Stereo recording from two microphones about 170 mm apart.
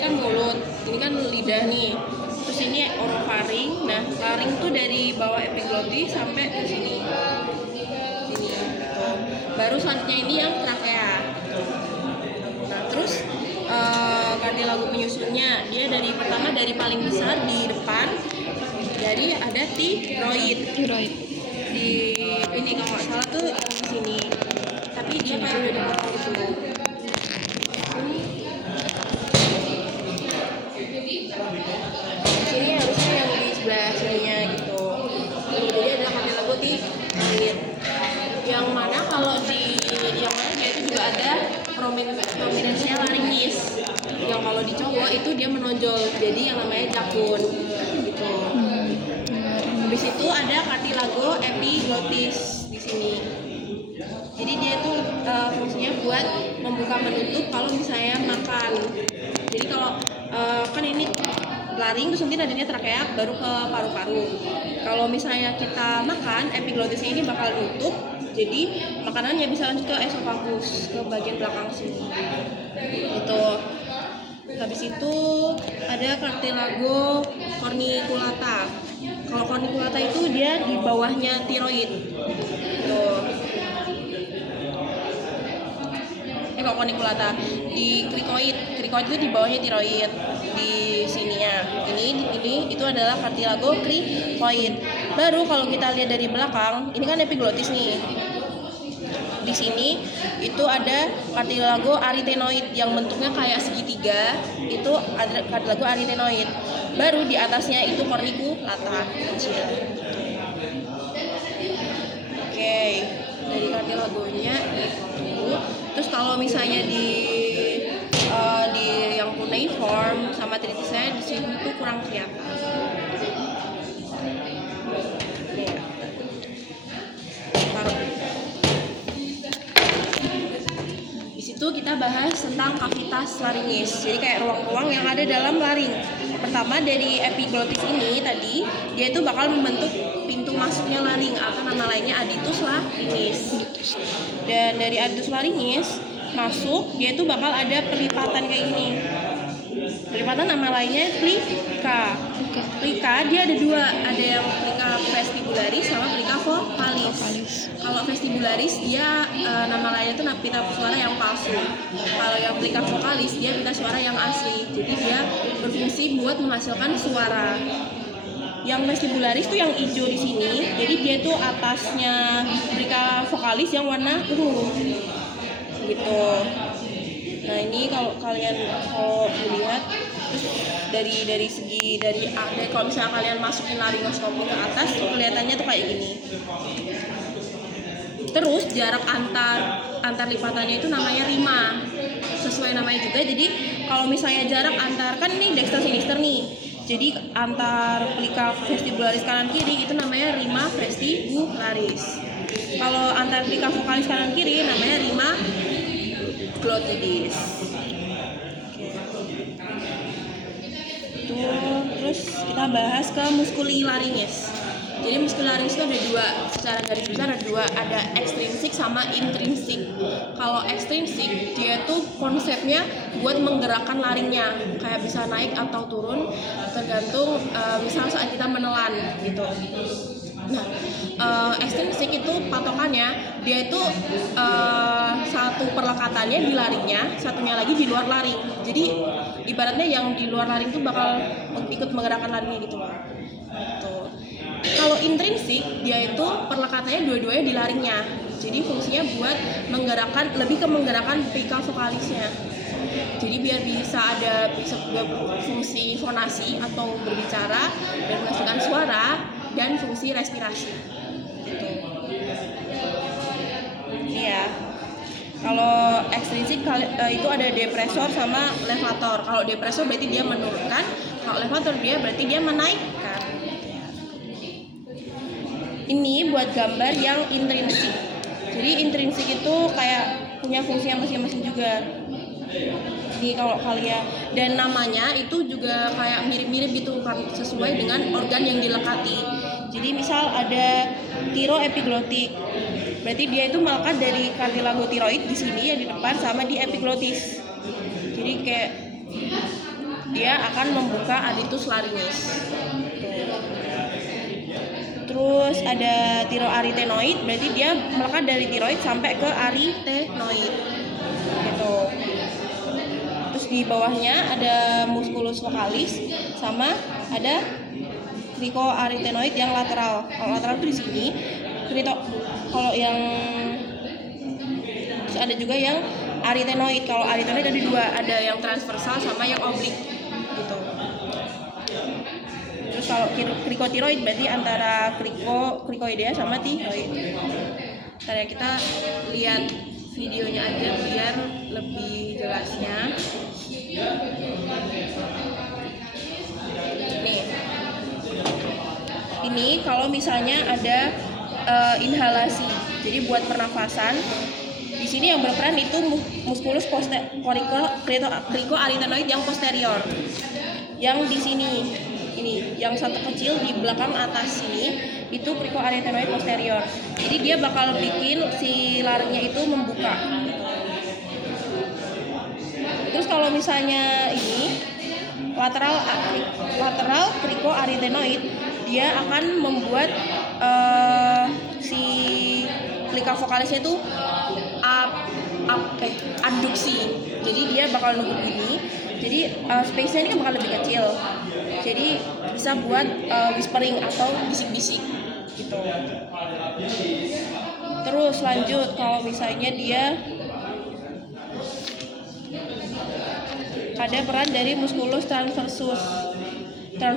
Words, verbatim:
Kan mulut, ini kan lidah nih. Terus ini orofaring. Nah, laring tuh dari bawah epiglottis sampai ke sini. Sini gitu. Baru selanjutnya ini yang trakea. Nah, terus uh, kardiolago penyusunnya dia dari pertama dari paling besar di depan. Jadi ada tiroid. Tiroid. Di ini kalau nggak salah tuh yang di sini. Tapi dia kayak udah dipotong gitu. Ini harusnya yang di sebelah sininya gitu. Jadi ada kardiolago tiroid. Yang mana kalau di yang mana dia itu juga ada prominensinya laringis. Yang kalau di cowok itu dia menonjol. Jadi yang namanya jakun gitu. Habis itu ada kardiolago epiglottis di sini. Jadi dia tuh uh, fungsinya buat membuka menutup kalau misalnya makan. Jadi kalau uh, kan ini laring terus nanti nadinya trakea baru ke paru-paru. Kalau misalnya kita makan, epiglottisnya ini bakal nutup. Jadi makanannya bisa lanjut ke esofagus, ke bagian belakang sini. Itu. Habis itu ada kardiolago corniculata. Kalau corniculata itu dia di bawahnya tiroid. Tuh. Eh kok corniculata di krikoid. Krikoid itu di bawahnya tiroid. Di sininya. Ini ini itu adalah kardiolago krikoid. Baru kalau kita lihat dari belakang, ini kan epiglottis nih. Di sini itu ada kardiolago arytenoid yang bentuknya kayak segitiga, itu ada kardiolago arytenoid. Baru di atasnya itu corniculata kecil. Oke, dari kardiolagonya itu. Terus kalau misalnya di uh, di yang cuneiform sama tritisnya di sini itu kurang kelihatan. Nih. Taruh. Itu kita bahas tentang kavitas laringis. Jadi kayak ruang-ruang yang ada dalam laring. Pertama dari epiglottis ini tadi, dia itu bakal membentuk pintu masuknya laring atau nama lainnya aditus laringis. Dan dari aditus laringis masuk, dia itu bakal ada pelipatan kayak gini. Pelipatan nama lainnya plika. Plika dia ada dua, ada yang plika vestibularis sama plika vocalis. Kalau vestibularis dia e, nama lainnya itu pita suara yang palsu. Kalau yang plika vocalis dia pita suara yang asli. Jadi dia berfungsi buat menghasilkan suara. Yang vestibularis itu yang hijau di sini. Jadi dia tuh atasnya plika vocalis yang warna ungu. Gitu. Nah ini kalau kalian kalau melihat dari dari segi dari ada kalau misalnya kalian masukin laringoskopi ke atas kelihatannya tuh kayak gini. Terus jarak antar antar lipatannya itu namanya rima, sesuai namanya juga. Jadi kalau misalnya jarak antar kan ini dexter sinister nih. Jadi antar plika vestibularis kanan kiri itu namanya rima vestibularis. Kalau antar plika vocalis kanan kiri namanya rima glottidis. Tuh, terus kita bahas ke muskulilaringis. Jadi muskulilaringis itu ada dua, secara garis besar ada dua, ada ekstrinsik sama intrinsik. Kalau ekstrinsik dia tuh konsepnya buat menggerakkan laringnya, kayak bisa naik atau turun tergantung uh, misal saat kita menelan gitu. Nah, uh, ekstrinsik itu patokannya dia itu uh, satu perlekatannya di laringnya, satunya lagi di luar laring. Jadi ibaratnya yang di luar laring itu bakal ikut menggerakkan laringnya gitu loh. Gitu. Kalau intrinsik dia itu perlekatannya dua-duanya di laringnya. Jadi fungsinya buat menggerakkan, lebih ke menggerakkan pika vokalisnya. Jadi biar bisa ada bisa fungsi fonasi atau berbicara dan menghasilkan suara dan fungsi respirasi. Gitu. Iya. Kalau ekstrinsik itu ada depresor sama levator. Kalau depresor berarti dia menurunkan, kalau levator dia berarti dia menaikkan. Ini buat gambar yang intrinsik. Jadi intrinsik itu kayak punya fungsinya masing-masing juga. Ini kalau kalian, dan namanya itu juga kayak mirip-mirip gitu kan, sesuai dengan organ yang dilekati. Jadi misal ada tiroepiglotik, berarti dia itu melekat dari kartilago tiroid di sini yang di depan sama di epiglotis. Jadi kayak dia akan membuka aditus laringes. Terus ada tiroarytenoid, berarti dia melekat dari tiroid sampai ke arytenoid gitu. Terus di bawahnya ada musculus vocalis sama ada cricoarytenoid yang lateral. Kalau lateral itu di sini. Kalau yang terus ada juga yang arytenoid. Kalau arytenoid ada dua, ada yang transversal sama yang oblik gitu. Terus kalau krikotiroid berarti antara kriko krikoidea sama tiroid. Ntar ya kita lihat videonya aja biar lebih jelasnya. Nih, ini kalau misalnya ada uh, inhalasi, jadi buat pernafasan. Di sini yang berperan itu musculus cricoarytenoid yang posterior. Yang di sini ini yang satu kecil di belakang atas sini itu cricoarytenoid posterior. Jadi dia bakal bikin si laringnya itu membuka. Terus kalau misalnya ini lateral lateral cricoarytenoid, dia akan membuat uh, si plika vokalisnya itu up, up, eh, abduksi. Jadi dia bakal nunggu gini. Jadi uh, space-nya ini kan bakal lebih kecil. Jadi bisa buat uh, whispering atau bisik-bisik gitu. Terus lanjut kalau misalnya dia ada peran dari musculus transversus.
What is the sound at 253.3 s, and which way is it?
A woman's voice, 20° left (ahead or behind).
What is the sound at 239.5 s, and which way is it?
A woman's voice, 15° left (ahead or behind).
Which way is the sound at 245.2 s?
15° left (ahead or behind).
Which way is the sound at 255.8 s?
20° left (ahead or behind).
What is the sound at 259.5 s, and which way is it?
A woman's voice, 15° left (ahead or behind).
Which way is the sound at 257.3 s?
15° left (ahead or behind).